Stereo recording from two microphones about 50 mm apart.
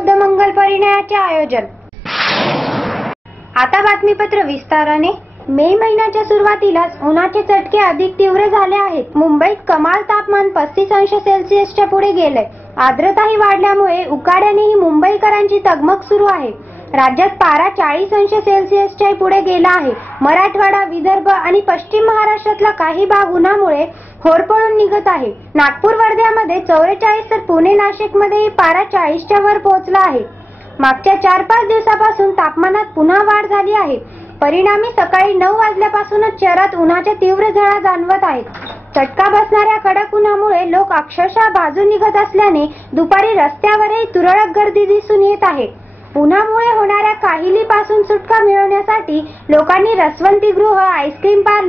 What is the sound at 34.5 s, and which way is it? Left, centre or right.
A woman's voice, centre.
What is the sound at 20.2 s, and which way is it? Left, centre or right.
A woman's voice, centre.